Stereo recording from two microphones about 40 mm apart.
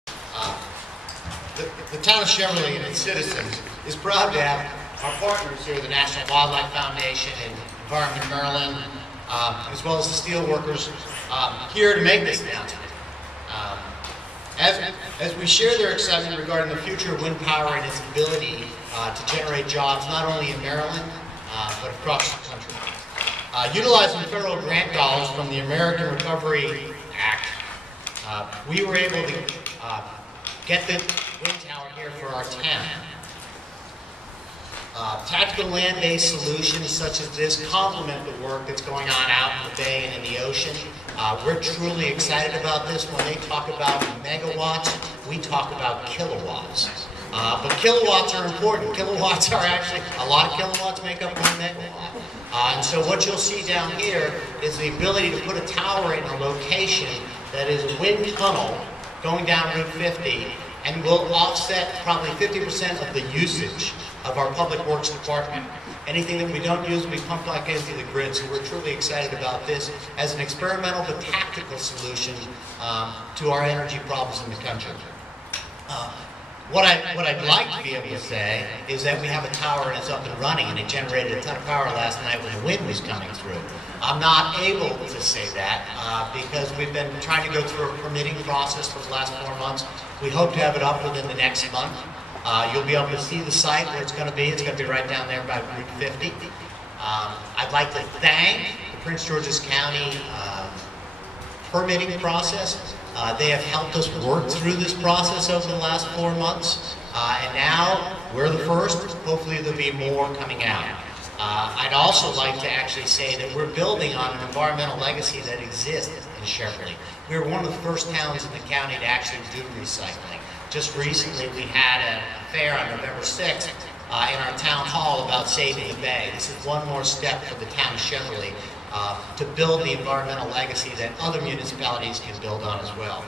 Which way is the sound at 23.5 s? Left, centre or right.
Centre.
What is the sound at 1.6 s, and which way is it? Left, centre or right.
A man's voice, centre.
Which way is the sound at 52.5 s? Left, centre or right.
Centre.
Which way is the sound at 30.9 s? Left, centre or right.
Left.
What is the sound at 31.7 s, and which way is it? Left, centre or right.
A man's voice, centre.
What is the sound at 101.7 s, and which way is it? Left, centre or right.
A man's voice, centre.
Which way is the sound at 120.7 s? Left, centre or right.
Centre.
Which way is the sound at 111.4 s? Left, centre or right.
Centre.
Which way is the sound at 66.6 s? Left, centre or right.
Centre.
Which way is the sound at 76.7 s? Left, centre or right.
Centre.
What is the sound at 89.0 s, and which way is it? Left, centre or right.
A man's voice, centre.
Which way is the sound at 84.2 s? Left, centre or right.
Centre.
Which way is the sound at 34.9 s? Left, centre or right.
Centre.